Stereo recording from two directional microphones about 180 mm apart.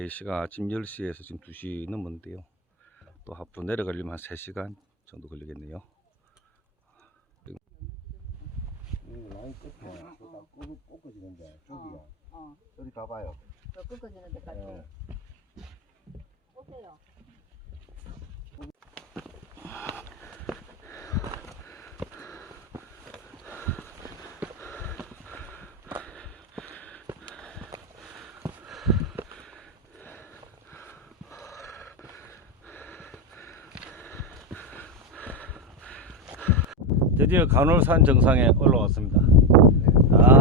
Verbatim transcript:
시간 아침 열 시에서 지금 두 시 넘었는데요. 또 앞으로 내려가려면 한 세 시간 정도 걸리겠네요. 라인 끝에 꺾어지는데 저기요. 어. 저리 가봐요. 저 꺾어지는 데까지. 네. 오세요. 드디어 간월산 정상에 올라왔습니다. 아.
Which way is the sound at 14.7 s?
10° right (ahead or behind).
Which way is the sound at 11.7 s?
40° left (ahead or behind).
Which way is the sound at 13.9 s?
Centre (ahead or behind).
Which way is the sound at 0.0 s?
10° left (ahead or behind).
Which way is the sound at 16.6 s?
30° right (ahead or behind).